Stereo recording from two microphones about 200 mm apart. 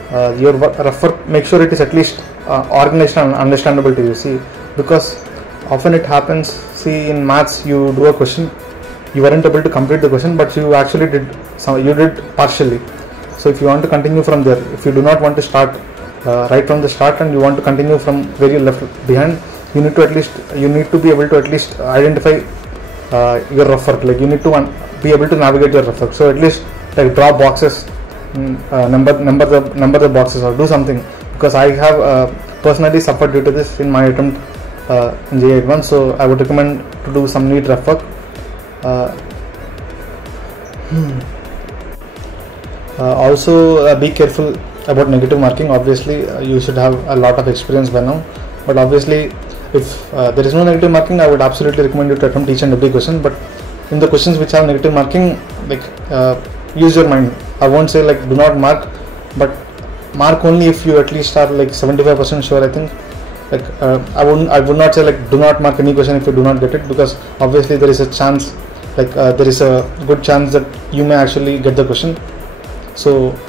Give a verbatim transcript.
uh, your rough work, make sure it is at least uh, organized and understandable to you. See, because often it happens, see, in maths you do a question, you weren't able to complete the question, but you actually did some, you did partially. So if you want to continue from there, if you do not want to start uh, right from the start and you want to continue from where you left behind, you need to at least you need to be able to at least identify uh, your rough work. Like you need to be able to navigate your rough work. So at least like draw boxes, uh, number number the number the boxes, or do something. Because I have uh, personally suffered due to this in my attempt uh, in J E E Advanced. So I would recommend to do some neat rough work. Uh, hmm. uh, also uh, be careful about negative marking. Obviously uh, you should have a lot of experience by now, but obviously if uh, there is no negative marking, I would absolutely recommend you to attempt each and every question. But in the questions which have negative marking, like uh, use your mind. I won't say like do not mark, but mark only if you at least are like seventy-five percent sure. I think like uh, I wouldn't I would not say like do not mark any question if you do not get it, because obviously there is a chance, like uh, there is a good chance that you may actually get the question. So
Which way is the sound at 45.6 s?
20° right (ahead or behind).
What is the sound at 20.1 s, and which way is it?
A man's voice, 10° right (ahead or behind).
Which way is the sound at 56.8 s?
30° right (ahead or behind).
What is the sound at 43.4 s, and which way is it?
Speech, 15° right (ahead or behind).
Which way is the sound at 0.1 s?
10° right (ahead or behind).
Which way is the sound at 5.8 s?
10° right (ahead or behind).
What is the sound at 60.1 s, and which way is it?
Speech, 20° right (ahead or behind).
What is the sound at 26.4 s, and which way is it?
A man's voice, 10° right (ahead or behind).